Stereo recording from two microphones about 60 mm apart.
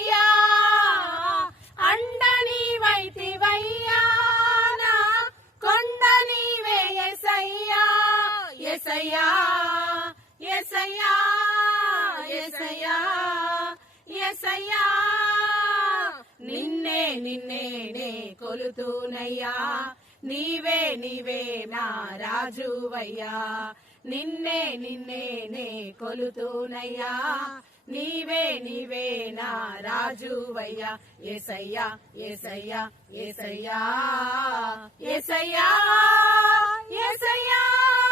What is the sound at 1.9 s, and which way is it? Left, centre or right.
Child singing, centre.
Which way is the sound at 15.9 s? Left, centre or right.
Right.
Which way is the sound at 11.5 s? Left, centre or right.
Right.